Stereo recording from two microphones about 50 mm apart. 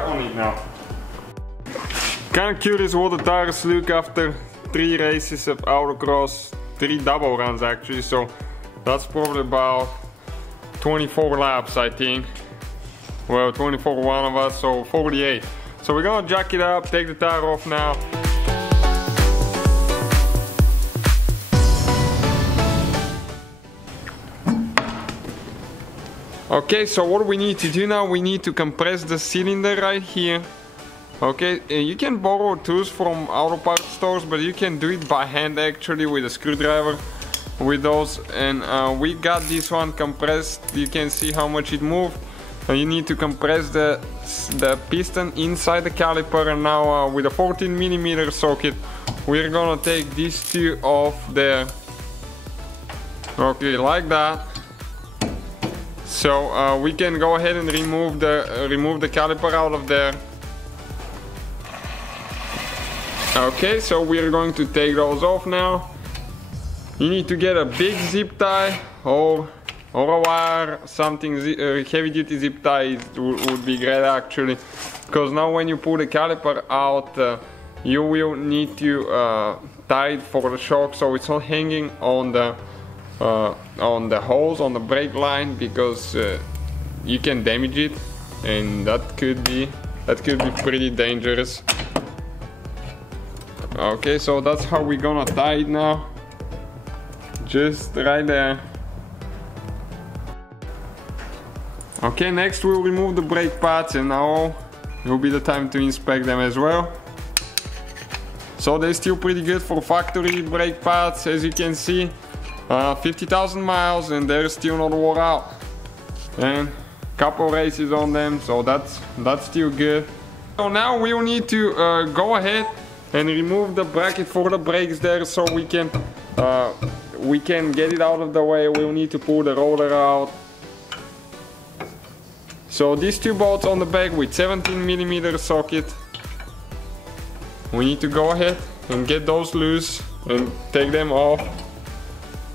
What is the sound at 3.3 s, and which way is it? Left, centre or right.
Speech, left.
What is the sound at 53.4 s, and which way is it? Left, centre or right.
Speech, centre.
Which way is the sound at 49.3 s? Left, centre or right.
Centre.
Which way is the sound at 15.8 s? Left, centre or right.
Left.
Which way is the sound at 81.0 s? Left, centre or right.
Centre.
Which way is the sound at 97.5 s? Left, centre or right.
Right.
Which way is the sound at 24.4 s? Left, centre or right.
Right.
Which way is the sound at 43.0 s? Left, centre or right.
Centre.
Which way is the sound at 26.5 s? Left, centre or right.
Right.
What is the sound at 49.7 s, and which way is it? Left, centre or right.
Speech, centre.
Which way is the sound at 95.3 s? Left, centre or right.
Centre.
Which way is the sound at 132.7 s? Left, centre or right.
Right.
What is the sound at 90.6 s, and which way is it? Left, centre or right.
Speech, centre.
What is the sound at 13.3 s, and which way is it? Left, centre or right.
Speech, centre.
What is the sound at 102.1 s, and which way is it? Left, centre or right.
Speech, right.